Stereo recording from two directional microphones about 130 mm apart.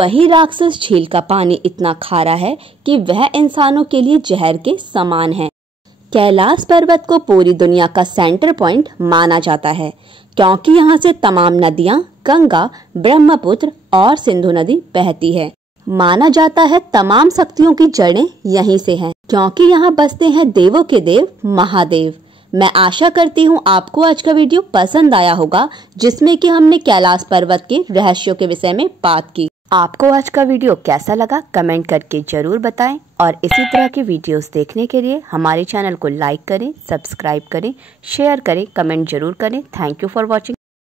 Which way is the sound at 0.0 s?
45° right (ahead or behind).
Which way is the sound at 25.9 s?
30° right (ahead or behind).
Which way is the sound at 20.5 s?
35° right (ahead or behind).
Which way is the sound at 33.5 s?
Centre (ahead or behind).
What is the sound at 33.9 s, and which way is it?
A woman's voice, 15° right (ahead or behind).